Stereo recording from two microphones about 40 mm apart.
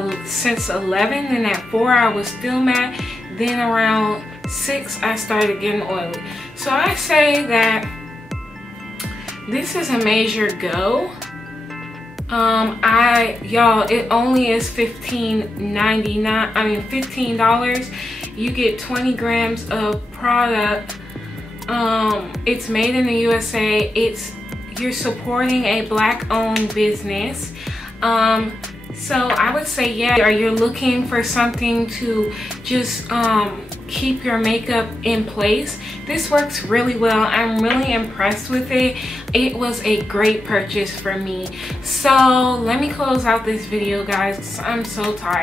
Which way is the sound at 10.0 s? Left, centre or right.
Centre.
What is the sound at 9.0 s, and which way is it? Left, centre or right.
Music, centre.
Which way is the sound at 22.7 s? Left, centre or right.
Centre.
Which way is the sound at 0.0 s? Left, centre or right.
Centre.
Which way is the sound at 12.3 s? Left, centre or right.
Centre.